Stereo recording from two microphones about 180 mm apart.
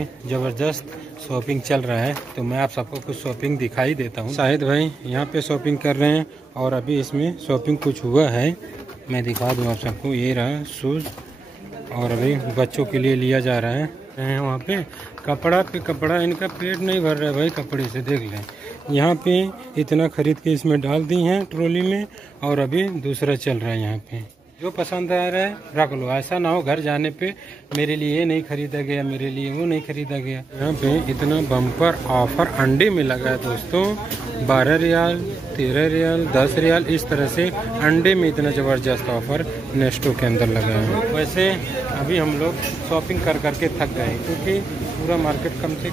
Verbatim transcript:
जबरदस्त शॉपिंग चल रहा है, तो मैं आप सबको कुछ शॉपिंग दिखाई देता हूँ। शाहिद भाई यहाँ पे शॉपिंग कर रहे हैं और अभी इसमें शॉपिंग कुछ हुआ है, मैं दिखा दूँ आप सबको। ये रहा शूज़ और अभी बच्चों के लिए लिया जा रहा है। वहाँ पे कपड़ा पे कपड़ा, इनका पेट नहीं भर रहा है भाई कपड़े से, देख लें। यहाँ पे इतना खरीद के इसमें डाल दी हैं ट्रॉली में और अभी दूसरा चल रहा है। यहाँ पे जो पसंद आ रहा है रख लो, ऐसा ना हो घर जाने पे मेरे लिए ये नहीं खरीदा गया, मेरे लिए वो नहीं खरीदा गया। यहाँ पे इतना बम्पर ऑफर अंडे में लगा है दोस्तों, बारह रियाल, तेरह रियाल, दस रियाल, इस तरह से अंडे में इतना ज़बरदस्त ऑफर नेस्टो के अंदर लगा है। वैसे अभी हम लोग शॉपिंग कर करके थक गए, क्योंकि पूरा मार्केट कम से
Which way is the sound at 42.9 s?
Centre (ahead or behind).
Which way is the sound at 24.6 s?
5° left (ahead or behind).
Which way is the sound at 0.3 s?
5° left (ahead or behind).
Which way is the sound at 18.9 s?
25° left (ahead or behind).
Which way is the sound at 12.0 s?
Centre (ahead or behind).